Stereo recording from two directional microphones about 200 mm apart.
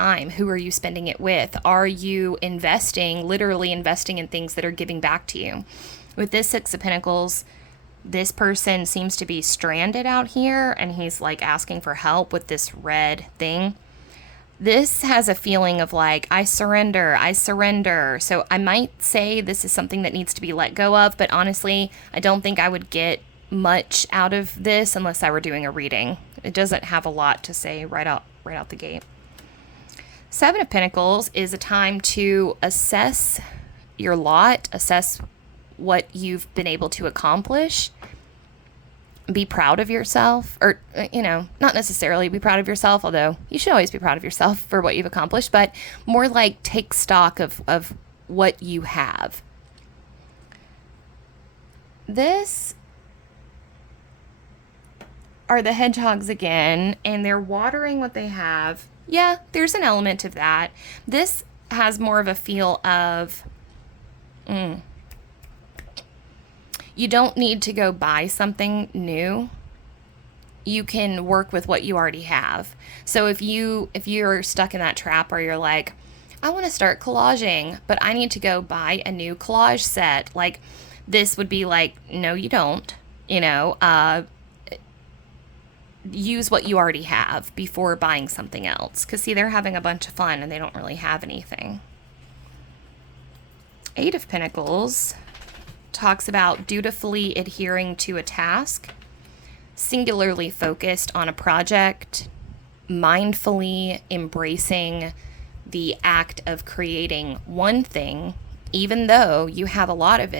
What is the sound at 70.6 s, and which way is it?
Speech, 45° right (ahead or behind).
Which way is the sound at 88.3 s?
50° right (ahead or behind).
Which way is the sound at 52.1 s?
40° right (ahead or behind).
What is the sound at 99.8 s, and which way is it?
A woman's voice, 45° right (ahead or behind).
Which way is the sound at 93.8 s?
50° right (ahead or behind).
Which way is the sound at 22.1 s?
50° right (ahead or behind).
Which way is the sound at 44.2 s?
50° right (ahead or behind).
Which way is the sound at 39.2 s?
50° right (ahead or behind).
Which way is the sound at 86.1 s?
50° right (ahead or behind).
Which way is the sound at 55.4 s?
40° right (ahead or behind).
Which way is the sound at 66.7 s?
50° right (ahead or behind).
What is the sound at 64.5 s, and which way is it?
A woman's voice, 45° right (ahead or behind).